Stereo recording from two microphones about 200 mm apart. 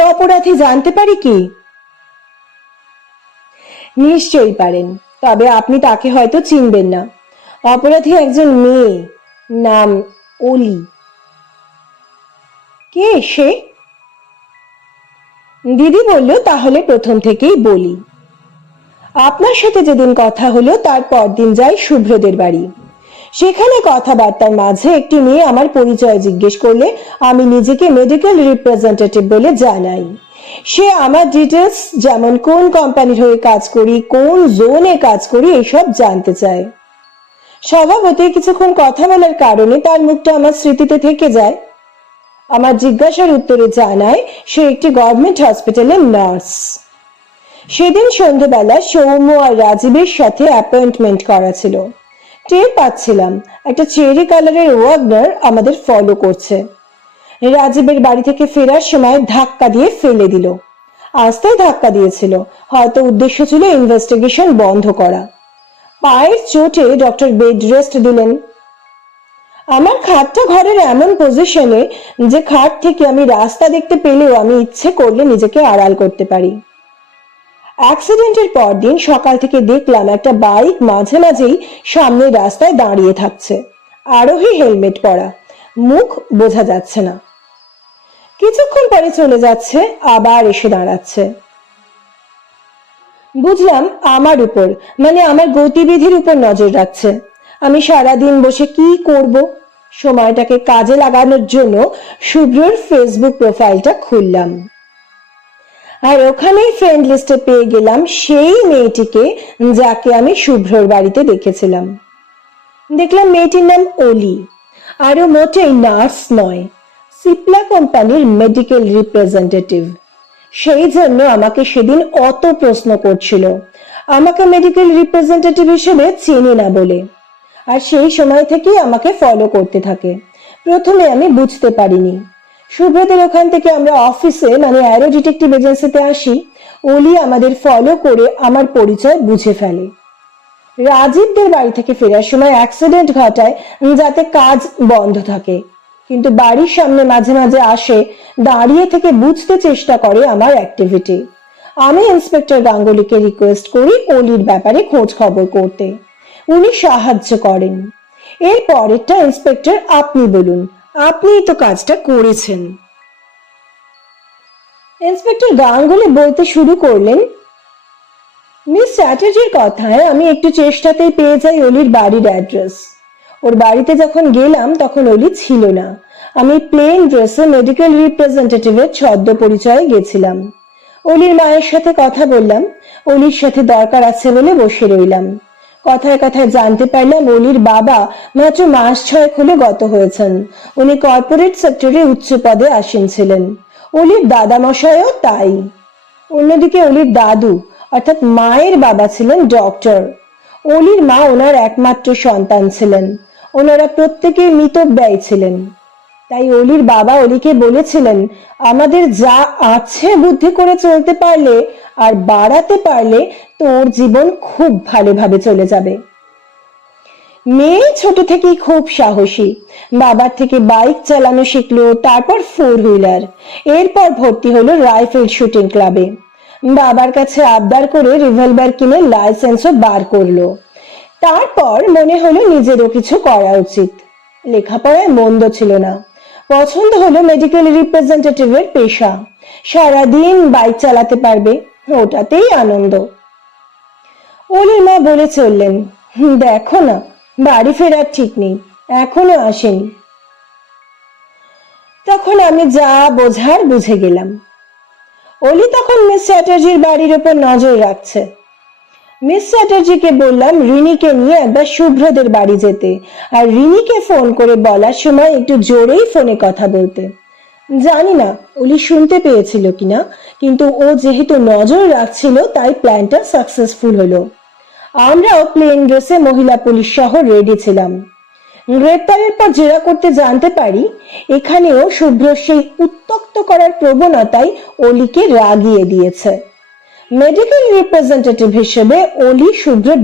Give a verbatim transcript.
অপরাধী জানতে পারি কি? নিশ্চয়ই পারেন, তবে আপনি তাকে হয়তো চিনবেন না। অপরাধী একজন মেয়ে, নাম অলি। কে সে? দিদি বলল, তাহলে প্রথম থেকেই বলি। আপনার সাথে যেদিন কথা হলো তার পরদিন যাই শুভ্রদের বাড়ি। সেখানে কথাবার্তার মাঝে একটি মেয়ে আমার পরিচয় জিজ্ঞেস করলে আমি নিজেকে মেডিকেল রিপ্রেজেন্টেটিভ বলে জানাই। সে আমার ডিটেলস, যেমন কোন কোম্পানির হয়ে কাজ করি, কোন জোনে কাজ করি, এসব জানতে চায়। স্বভাবতই কিছুক্ষণ কথা বলার কারণে তার মুখটা আমার স্মৃতিতে থেকে যায়। আমার জিজ্ঞাসার উত্তরে জানায় সে একটি গভর্নমেন্ট হসপিটালের নার্স। সেদিন সন্ধ্যাবেলা সৌম্য আর রাজীবের সাথে অ্যাপয়েন্টমেন্ট করা ছিল। টের পাচ্ছিলাম একটা চেরি কালারের ওয়াগনার আমাদের ফলো করছে। রাজীবের বাড়ি থেকে ফেরার সময় ধাক্কা দিয়ে ফেলে দিল। আস্তেই ধাক্কা দিয়েছিল, হয়তো উদ্দেশ্য ছিল ইনভেস্টিগেশন বন্ধ করা। পায়ের চোটে ডক্টর বেড রেস্ট দিলেন। আমার খাটটা ঘরের এমন পজিশনে যে খাট থেকে আমি রাস্তা দেখতে পেলেও আমি ইচ্ছে করলে নিজেকে আড়াল করতে পারি। অ্যাক্সিডেন্টের পর দিন সকাল থেকে দেখলাম একটা বাইক মাঝে মাঝেই সামনের রাস্তায় দাঁড়িয়ে থাকছে, আরোহী হেলমেট পরা, মুখ বোঝা যাচ্ছে না। কিছুক্ষণ পরে চলে যাচ্ছে, আবার এসে দাঁড়াচ্ছে। বুঝলাম আমার উপর, মানে আমার গতিবিধির উপর নজর রাখছে। আমি সারাদিন বসে কি করব, সময়টাকে কাজে লাগানোর জন্য শুভ্রর ফেসবুক প্রোফাইলটা খুললাম, আর ওখানেই ফ্রেন্ড লিস্টে পেয়ে গেলাম সেই মেয়েটিকে যাকে আমি শুভ্রর বাড়িতে দেখেছিলাম। দেখলাম মেয়েটির নাম অলি, আরো মোটেই নার্স নয়, সিপলা কোম্পানির মেডিকেল রিপ্রেজেন্টেটিভ। সেই জন্য আমাকে সেদিন অত প্রশ্ন করছিল, আমাকে মেডিকেল রিপ্রেজেন্টেটিভ হিসেবে চেনে না বলে। আর সেই সময় থেকেই আমাকে ফলো করতে থাকে। প্রথমে আমি বুঝতে পারিনি। শুভ্রদের ওখান থেকে আমরা অফিসে, মানে অ্যারো ডিটেকটিভ এজেন্সিতে আসি। অলি আমাদের ফলো করে আমার পরিচয় বুঝে ফেলে। রাজীবদের বাড়ি থেকে ফেরার সময় অ্যাক্সিডেন্ট ঘটায় যাতে কাজ বন্ধ থাকে, কিন্তু বাড়ির সামনে মাঝে মাঝে আসে, দাঁড়িয়ে থেকে বুঝতে চেষ্টা করে আমার অ্যাক্টিভিটি। আমি ইন্সপেক্টর গাঙ্গুলিকে রিকোয়েস্ট করি অলির ব্যাপারে খোঁজ খবর করতে। উনি সাহায্য করেন। এর পরেরটা ইন্সপেক্টর আপনি বলুন, আপনিই তো কাজটা করেছেন। ইন্সপেক্টর গাঙ্গুলি বলতে শুরু করলেন, মিস চ্যাটার্জির কথায় আমি একটু চেষ্টাতেই পেয়ে যাই অলির বাড়ির অ্যাড্রেস। ওর বাড়িতে যখন গেলাম তখন অলি ছিল না। আমি প্লেন ড্রেসে মেডিকেল রিপ্রেজেন্টেটিভের ছদ্ম পরিচয়ে গেছিলাম। অলির মায়ের সাথে কথা বললাম, অলির সাথে দরকার আছে বলে বসে রইলাম। কথায় কথায় জানতে পারলাম অলির বাবা মাত্র মাস ছয়েক হলে গত হয়েছেন। উনি কর্পোরেট সেক্টরে উচ্চ পদে আসীন ছিলেন। অলির দাদা মশাইও তাই। অন্যদিকে অলির দাদু অর্থাৎ মায়ের বাবা ছিলেন ডক্টর। অলির মা ওনার একমাত্র সন্তান ছিলেন। ওনারা প্রত্যেকেই মিতব্যয়ী ছিলেন। তাই অলির বাবা অলিকে বলেছিলেন, আমাদের যা আছে বুদ্ধি করে চলতে পারলে আর বাড়াতে পারলে তোর জীবন খুব ভালোভাবে চলে যাবে। মেয়ে ছোট থেকেই খুব সাহসী। বাবার থেকে বাইক চালানো শিখলো, তারপর ফোর হুইলার। এরপর ভর্তি হলো রাইফেল শুটিং ক্লাবে। বাবার কাছে আবদার করে রিভলভার কিনে লাইসেন্সও বার করলো। তারপর মনে হলো নিজেরও কিছু করা উচিত। লেখাপড়ায় মন্দ ছিল না। পছন্দ হলো মেডিকেল রিপ্রেজেন্টেটিভের পেশা। সারাদিন বাইক চালাতে পারবে, ওটাতেই আনন্দ। অলির মা বলে চললেন, দেখো না বাড়ি ফেরার ঠিক নেই, এখনো আসেনি। তখন আমি যা বোঝার বুঝে গেলাম। অলি তখন মিস চ্যাটার্জির বাড়ির উপর নজর রাখছে। মিস চ্যাটার্জিকে বললাম রিনিকে নিয়ে একবার শুভ্রদের বাড়ি যেতে, আর রিনিকে ফোন করে বলার সময় একটু জোরেই ফোনে কথা বলতে। জানি না অলি শুনতে পেয়েছিল কিনা, কিন্তু ও যেহেতু নজর রাখছিল তাই প্ল্যানটা সাকসেসফুল হলো। আমরাও প্লেন ড্রেসে মহিলা পুলিশ সহ রেডি ছিলাম। গ্রেপ্তারের পর জেরা করতে জানতে পারি এখানেও শুভ্র সেই উত্তক্ত করার প্রবণতাই অলিকে রাগিয়ে দিয়েছে। মেডিকেল রিপ্রেজেন্টেটিভ হিসেবে অলি শুভ্র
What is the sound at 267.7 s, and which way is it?
A woman's voice, 35° left (ahead or behind).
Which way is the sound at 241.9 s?
35° left (ahead or behind).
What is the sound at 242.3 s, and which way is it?
A woman's voice, 30° left (ahead or behind).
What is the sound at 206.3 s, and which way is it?
A woman's voice, 30° left (ahead or behind).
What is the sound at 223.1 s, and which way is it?
A woman's voice, 30° left (ahead or behind).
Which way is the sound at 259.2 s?
35° left (ahead or behind).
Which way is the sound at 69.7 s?
35° left (ahead or behind).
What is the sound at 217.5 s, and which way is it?
Speech, 30° left (ahead or behind).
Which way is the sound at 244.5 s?
30° left (ahead or behind).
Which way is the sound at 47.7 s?
30° left (ahead or behind).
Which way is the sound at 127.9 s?
20° left (ahead or behind).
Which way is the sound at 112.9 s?
35° left (ahead or behind).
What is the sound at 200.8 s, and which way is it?
A woman's voice, 35° left (ahead or behind).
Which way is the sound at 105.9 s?
40° left (ahead or behind).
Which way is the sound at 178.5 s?
35° left (ahead or behind).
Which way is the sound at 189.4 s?
15° left (ahead or behind).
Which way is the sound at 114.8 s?
45° left (ahead or behind).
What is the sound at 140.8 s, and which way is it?
A woman's voice, 30° left (ahead or behind).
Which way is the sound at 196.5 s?
30° left (ahead or behind).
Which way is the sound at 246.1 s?
35° left (ahead or behind).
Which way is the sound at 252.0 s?
35° left (ahead or behind).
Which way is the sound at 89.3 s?
35° left (ahead or behind).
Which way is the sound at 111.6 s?
35° left (ahead or behind).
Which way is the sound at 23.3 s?
30° left (ahead or behind).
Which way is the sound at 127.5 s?
35° left (ahead or behind).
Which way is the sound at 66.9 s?
25° left (ahead or behind).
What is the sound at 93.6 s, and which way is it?
A woman's voice, 30° left (ahead or behind).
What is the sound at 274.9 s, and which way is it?
A woman's voice, 40° left (ahead or behind).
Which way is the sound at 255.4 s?
35° left (ahead or behind).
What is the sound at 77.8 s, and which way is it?
A woman's voice, 30° left (ahead or behind).